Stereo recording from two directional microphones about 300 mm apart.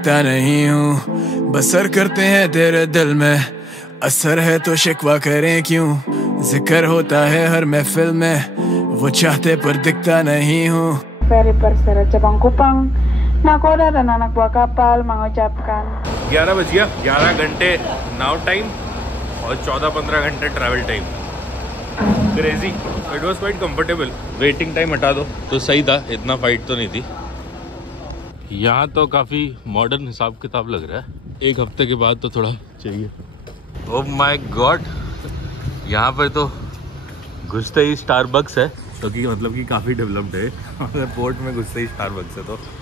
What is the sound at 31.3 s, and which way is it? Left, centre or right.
Speech, centre.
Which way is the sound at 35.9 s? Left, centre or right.
Centre.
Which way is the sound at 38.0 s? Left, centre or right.
Centre.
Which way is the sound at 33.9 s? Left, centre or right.
Centre.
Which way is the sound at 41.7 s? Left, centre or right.
Centre.